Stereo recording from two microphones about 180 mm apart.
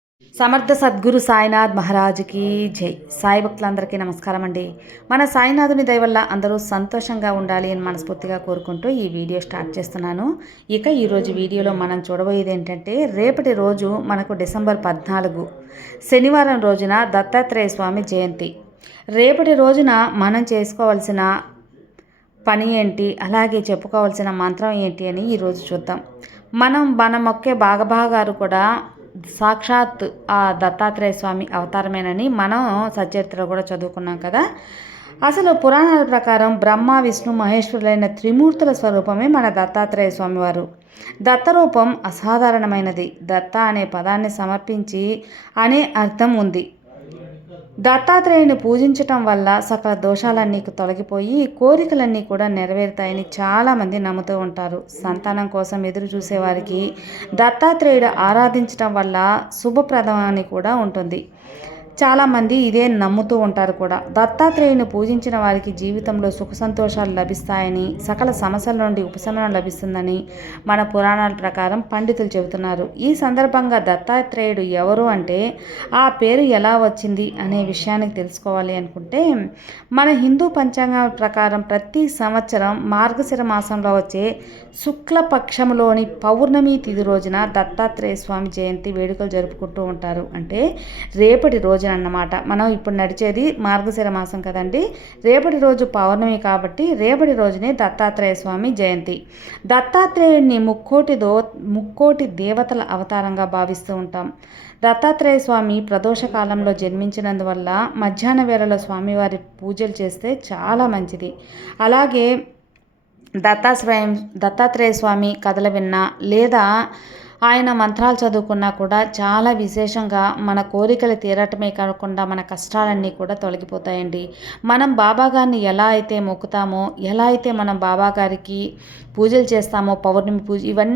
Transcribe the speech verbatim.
సమర్థ సద్గురు సాయినాథ్ మహారాజుకి జై. సాయి భక్తులందరికీ నమస్కారం అండి. మన సాయినాథుని దయ వల్ల అందరూ సంతోషంగా ఉండాలి అని మనస్ఫూర్తిగా కోరుకుంటూ ఈ వీడియో స్టార్ట్ చేస్తున్నాను. ఇక ఈరోజు వీడియోలో మనం చూడబోయేది ఏంటంటే, రేపటి రోజు మనకు డిసెంబర్ పద్నాలుగు శనివారం రోజున దత్తాత్రేయ స్వామి జయంతి. రేపటి రోజున మనం చేసుకోవాల్సిన పని ఏంటి, అలాగే చెప్పుకోవాల్సిన మంత్రం ఏంటి అని ఈరోజు చూద్దాం. మనం మన మొక్కే భాగభాగారు కూడా సాక్షాత్ ఆ దత్తాత్రేయ స్వామి అవతారమేనని మనం సచరిత్ర కూడా చదువుకున్నాం కదా. అసలు పురాణాల ప్రకారం బ్రహ్మ విష్ణు మహేశ్వరులైన త్రిమూర్తుల స్వరూపమే మన దత్తాత్రేయ స్వామివారు. దత్తరూపం అసాధారణమైనది. దత్త అనే పదాన్ని సమర్పించి అనే అర్థం ఉంది. దత్తాత్రేయుని పూజించటం వల్ల సకల దోషాలన్నీ తొలగిపోయి కోరికలన్నీ కూడా నెరవేరుతాయని చాలామంది నమ్ముతూ ఉంటారు. సంతానం కోసం ఎదురు చూసేవారికి దత్తాత్రేయుడు ఆరాధించటం వల్ల శుభప్రదం అని కూడా ఉంటుంది. చాలామంది ఇదే నమ్ముతూ ఉంటారు కూడా. దత్తాత్రేయుని పూజించిన వారికి జీవితంలో సుఖ సంతోషాలు లభిస్తాయని, సకల సమస్యల నుండి ఉపశమనం లభిస్తుందని మన పురాణాల ప్రకారం పండితులు చెబుతున్నారు. ఈ సందర్భంగా దత్తాత్రేయుడు ఎవరు అంటే, ఆ పేరు ఎలా వచ్చింది అనే విషయానికి తెలుసుకోవాలి అనుకుంటే, మన హిందూ పంచాంగం ప్రకారం ప్రతి సంవత్సరం మార్గశిర మాసంలో వచ్చే శుక్లపక్షంలోని పౌర్ణమి తిథి రోజున దత్తాత్రేయ స్వామి జయంతి వేడుకలు జరుపుకుంటూ ఉంటారు. అంటే రేపటి రోజున అన్నమాట. మనం ఇప్పుడు నడిచేది మార్గశిర మాసం కదండి. రేపటి రోజు పౌర్ణమి కాబట్టి రేపటి రోజునే దత్తాత్రేయ స్వామి జయంతి. దత్తాత్రేయుడిని ముక్కోటి దో ముక్కోటి దేవతల అవతారంగా భావిస్తూ ఉంటాం. దత్తాత్రేయ స్వామి ప్రదోష కాలంలో జన్మించినందువల్ల మధ్యాహ్న వేళలో స్వామివారి పూజలు చేస్తే చాలా మంచిది. అలాగే దత్తాశ్రయం దత్తాత్రేయ స్వామి కథలు విన్నా లేదా ఆయన మంత్రాలు చదువుకున్నా కూడా చాలా విశేషంగా మన కోరికలు తీరటమే కాకుండా మన కష్టాలన్నీ కూడా తొలగిపోతాయండి. మనం బాబాగారిని ఎలా అయితే మొక్కుతామో, ఎలా అయితే మనం బాబాగారికి పూజలు చేస్తామో, పౌర్ణమి పూజ ఇవన్నీ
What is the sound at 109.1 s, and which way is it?
A woman's voice, 25° right (ahead or behind).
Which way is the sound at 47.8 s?
20° right (ahead or behind).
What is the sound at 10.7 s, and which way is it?
A woman's voice, 30° right (ahead or behind).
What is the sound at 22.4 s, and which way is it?
A woman's voice, 15° right (ahead or behind).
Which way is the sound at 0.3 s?
20° right (ahead or behind).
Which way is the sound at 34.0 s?
25° right (ahead or behind).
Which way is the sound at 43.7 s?
20° right (ahead or behind).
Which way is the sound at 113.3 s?
10° right (ahead or behind).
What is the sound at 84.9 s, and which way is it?
A woman's voice, 25° right (ahead or behind).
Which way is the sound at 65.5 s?
20° right (ahead or behind).